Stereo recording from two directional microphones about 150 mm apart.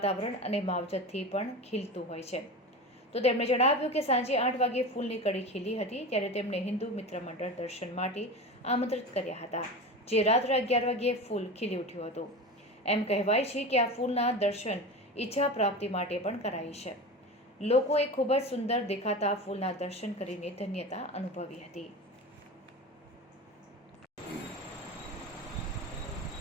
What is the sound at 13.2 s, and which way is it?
A woman's voice, 45° left (ahead or behind).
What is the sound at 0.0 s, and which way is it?
A woman's voice, 45° left (ahead or behind).